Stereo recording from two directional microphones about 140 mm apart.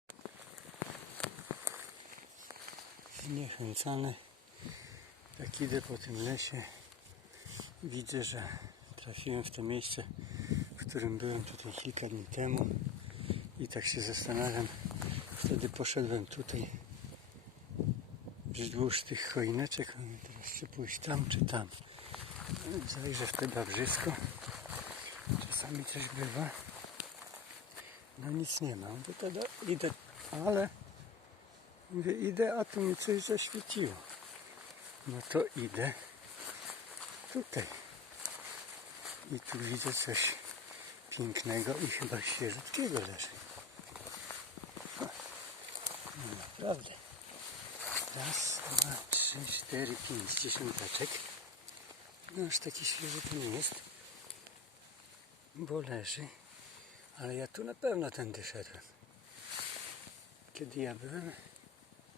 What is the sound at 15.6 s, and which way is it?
Speech, 50° right (ahead or behind).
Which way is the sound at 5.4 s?
30° right (ahead or behind).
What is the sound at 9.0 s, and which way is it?
Speech, 40° right (ahead or behind).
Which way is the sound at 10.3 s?
25° right (ahead or behind).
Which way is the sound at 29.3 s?
45° right (ahead or behind).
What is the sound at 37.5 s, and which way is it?
Speech, 20° right (ahead or behind).